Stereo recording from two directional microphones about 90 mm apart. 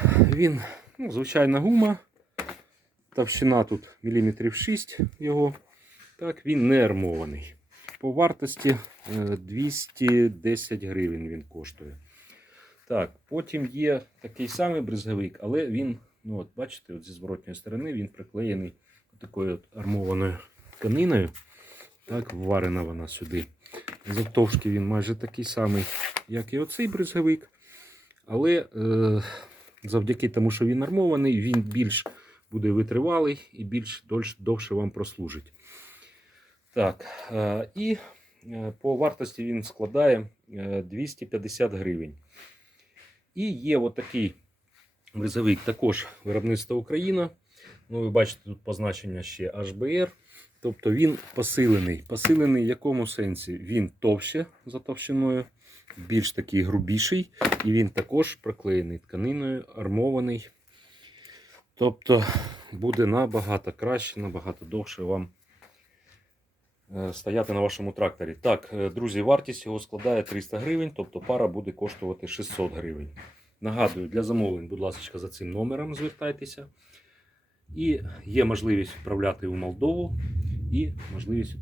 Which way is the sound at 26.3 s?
35° right (ahead or behind).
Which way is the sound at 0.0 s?
30° right (ahead or behind).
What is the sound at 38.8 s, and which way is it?
Speech, 20° right (ahead or behind).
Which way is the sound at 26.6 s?
25° right (ahead or behind).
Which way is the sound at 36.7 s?
5° right (ahead or behind).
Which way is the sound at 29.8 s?
25° right (ahead or behind).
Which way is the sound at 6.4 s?
15° right (ahead or behind).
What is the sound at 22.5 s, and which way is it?
Speech, 20° right (ahead or behind).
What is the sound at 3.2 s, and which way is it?
Speech, 35° right (ahead or behind).